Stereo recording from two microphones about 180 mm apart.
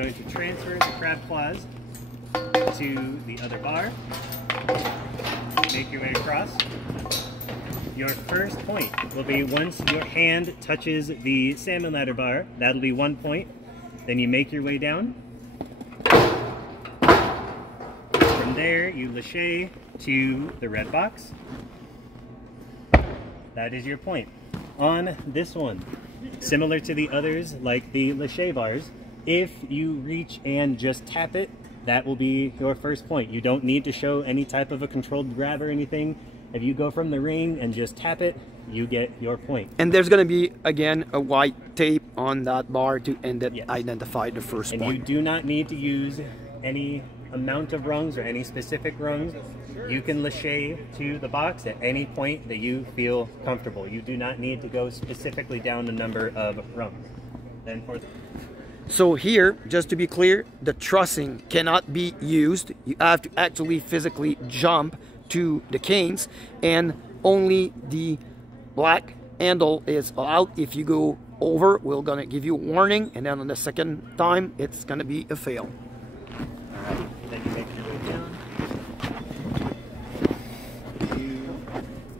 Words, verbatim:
I'm going to transfer the crab claws to the other bar. Make your way across. Your first point will be once your hand touches the salmon ladder bar, that'll be one point. Then you make your way down. From there, you lâcher to the red box. That is your point. On this one, similar to the others, like the lâcher bars, if you reach and just tap it, that will be your first point. You don't need to show any type of a controlled grab or anything. If you go from the ring and just tap it, you get your point. And there's going to be, again, a white tape on that bar to end it, yes. Identify the first and point. And you do not need to use any amount of rungs or any specific rungs. You can lâcher to the box at any point that you feel comfortable. You do not need to go specifically down the number of rungs. Then for the So here, just to be clear, the trussing cannot be used. You have to actually physically jump to the canes, and only the black handle is allowed. If you go over, we're gonna give you a warning, and then on the second time, it's gonna be a fail. All right, then you make your way down. You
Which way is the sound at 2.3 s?
10° left (ahead or behind).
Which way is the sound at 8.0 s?
65° left (ahead or behind).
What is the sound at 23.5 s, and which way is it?
Speech, 50° left (ahead or behind).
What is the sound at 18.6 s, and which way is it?
Speech, 60° left (ahead or behind).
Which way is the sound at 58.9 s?
5° right (ahead or behind).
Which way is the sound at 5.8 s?
65° left (ahead or behind).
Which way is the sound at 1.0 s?
70° left (ahead or behind).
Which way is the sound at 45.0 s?
30° left (ahead or behind).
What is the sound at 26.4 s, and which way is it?
Speech, 50° left (ahead or behind).